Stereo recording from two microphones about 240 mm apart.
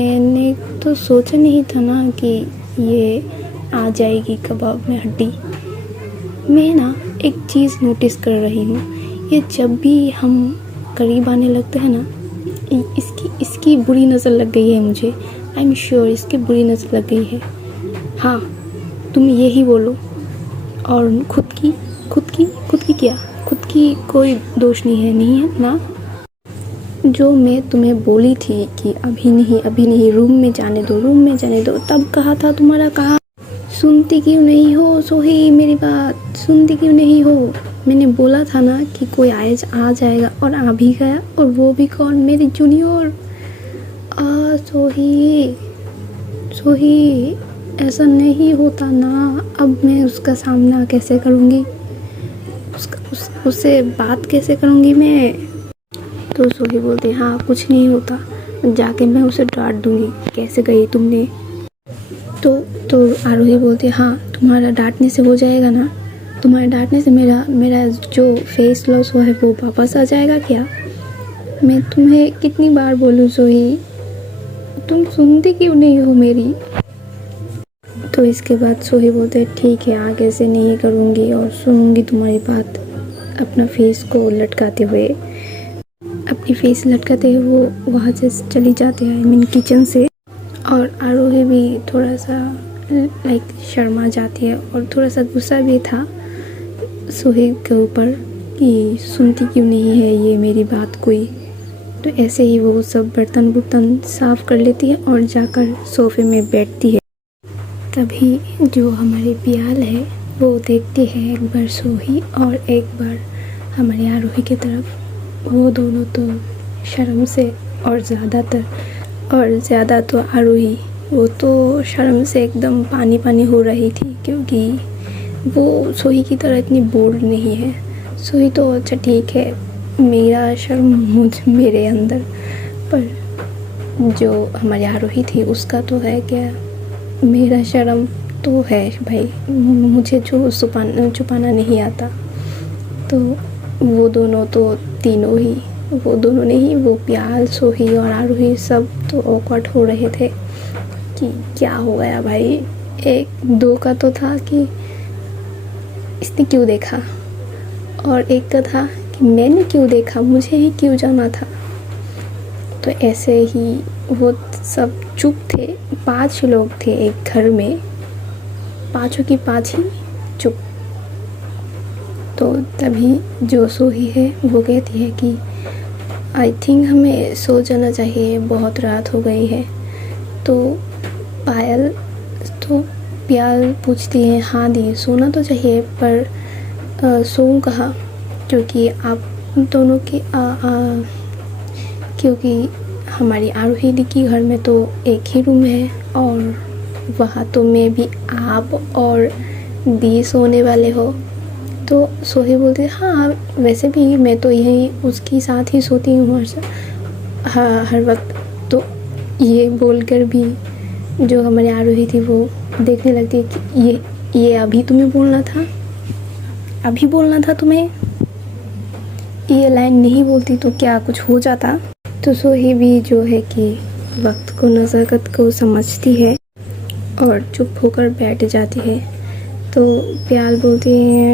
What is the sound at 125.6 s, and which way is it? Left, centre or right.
Speech, left.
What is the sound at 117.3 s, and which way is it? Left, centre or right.
Speech, left.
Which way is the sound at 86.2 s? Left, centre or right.
Left.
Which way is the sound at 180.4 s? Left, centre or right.
Left.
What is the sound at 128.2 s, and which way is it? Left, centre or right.
Speech, left.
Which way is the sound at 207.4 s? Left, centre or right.
Left.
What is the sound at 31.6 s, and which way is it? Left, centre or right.
Speech, left.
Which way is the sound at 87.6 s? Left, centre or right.
Left.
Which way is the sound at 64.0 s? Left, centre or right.
Left.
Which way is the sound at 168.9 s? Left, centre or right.
Left.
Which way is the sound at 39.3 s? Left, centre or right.
Left.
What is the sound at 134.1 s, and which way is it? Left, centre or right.
Speech, left.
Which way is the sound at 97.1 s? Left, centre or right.
Left.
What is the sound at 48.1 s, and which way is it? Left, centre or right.
A woman's voice, left.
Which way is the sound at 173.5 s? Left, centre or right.
Left.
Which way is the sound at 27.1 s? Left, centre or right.
Left.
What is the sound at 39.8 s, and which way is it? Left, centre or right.
Speech, left.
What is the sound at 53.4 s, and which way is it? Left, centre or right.
A woman's voice, left.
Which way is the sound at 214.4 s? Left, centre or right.
Left.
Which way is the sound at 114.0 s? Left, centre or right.
Left.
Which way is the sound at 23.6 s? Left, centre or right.
Left.